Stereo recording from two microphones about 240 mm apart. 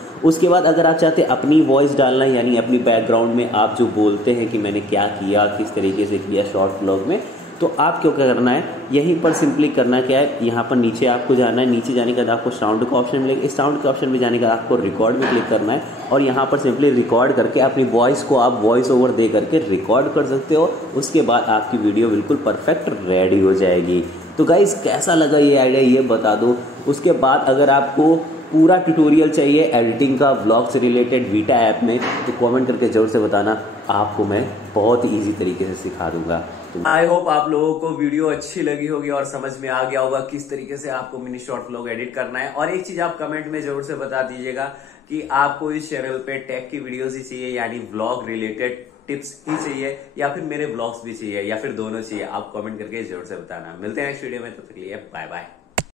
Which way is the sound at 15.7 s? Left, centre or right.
Left.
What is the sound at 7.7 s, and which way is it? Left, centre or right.
A man's voice, left.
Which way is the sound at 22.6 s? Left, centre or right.
Left.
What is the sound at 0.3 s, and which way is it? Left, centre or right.
A man's voice, centre.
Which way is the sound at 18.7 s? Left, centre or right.
Centre.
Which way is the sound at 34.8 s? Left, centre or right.
Centre.